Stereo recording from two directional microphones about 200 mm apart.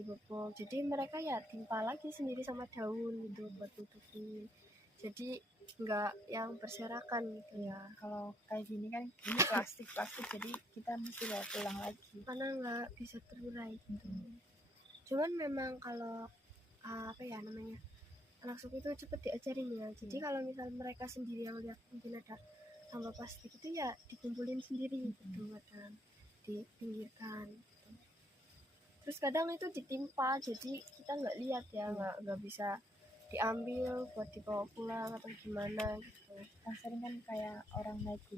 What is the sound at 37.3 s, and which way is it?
Speech, 10° left (ahead or behind).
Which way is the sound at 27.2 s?
15° right (ahead or behind).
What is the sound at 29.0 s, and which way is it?
Speech, 15° right (ahead or behind).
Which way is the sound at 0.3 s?
15° right (ahead or behind).